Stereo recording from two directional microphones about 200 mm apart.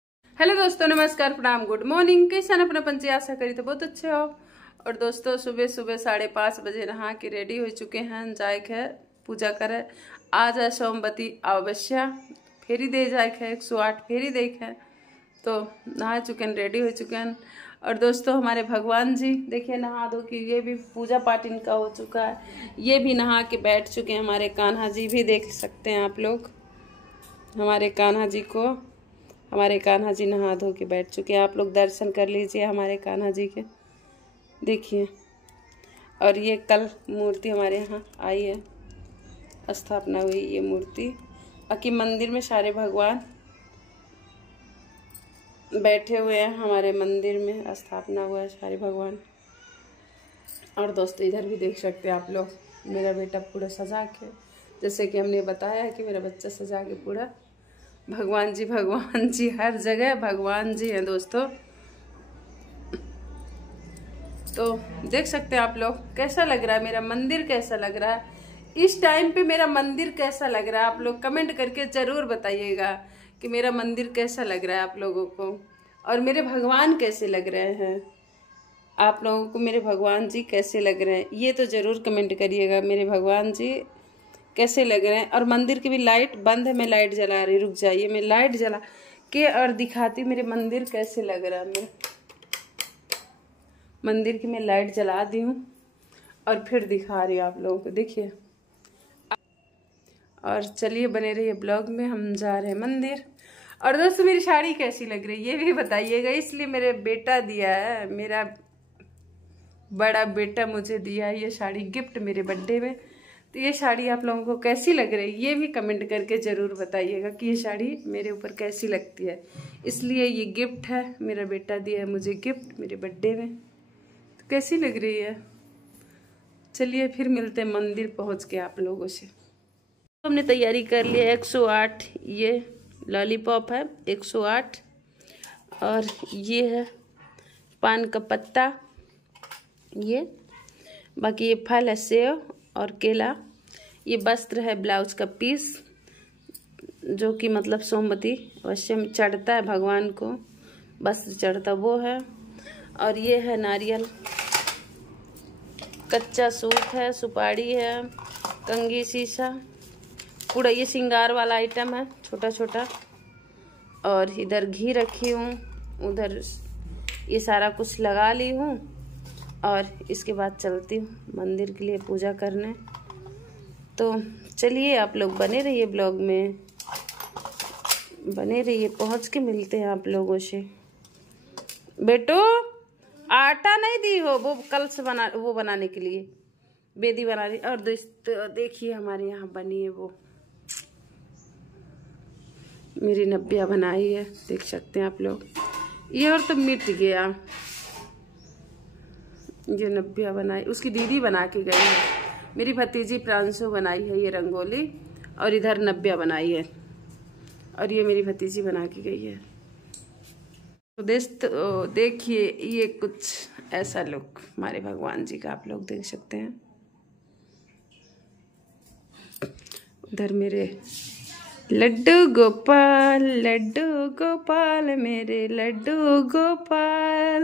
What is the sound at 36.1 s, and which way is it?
A woman's voice, 30° left (ahead or behind).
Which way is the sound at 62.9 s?
5° right (ahead or behind).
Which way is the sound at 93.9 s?
5° right (ahead or behind).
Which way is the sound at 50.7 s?
30° left (ahead or behind).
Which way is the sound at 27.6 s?
30° left (ahead or behind).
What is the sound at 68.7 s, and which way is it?
A woman's voice, 10° left (ahead or behind).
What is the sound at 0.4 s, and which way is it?
A woman's voice, 10° right (ahead or behind).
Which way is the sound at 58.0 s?
5° left (ahead or behind).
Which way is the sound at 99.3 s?
25° left (ahead or behind).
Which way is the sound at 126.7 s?
Centre (ahead or behind).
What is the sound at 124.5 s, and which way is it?
Speech, 10° right (ahead or behind).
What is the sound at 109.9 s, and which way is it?
A woman's voice, 5° right (ahead or behind).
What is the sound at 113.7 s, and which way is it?
A woman's voice, 10° right (ahead or behind).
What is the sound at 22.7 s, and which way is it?
A woman's voice, 25° left (ahead or behind).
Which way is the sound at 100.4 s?
Centre (ahead or behind).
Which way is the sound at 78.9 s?
35° left (ahead or behind).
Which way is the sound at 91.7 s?
40° right (ahead or behind).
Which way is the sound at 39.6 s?
30° left (ahead or behind).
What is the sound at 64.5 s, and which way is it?
A woman's voice, centre (ahead or behind).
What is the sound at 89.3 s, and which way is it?
A woman's voice, 10° right (ahead or behind).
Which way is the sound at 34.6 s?
30° left (ahead or behind).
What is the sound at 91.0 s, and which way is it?
A woman's voice, 5° right (ahead or behind).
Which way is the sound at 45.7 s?
35° left (ahead or behind).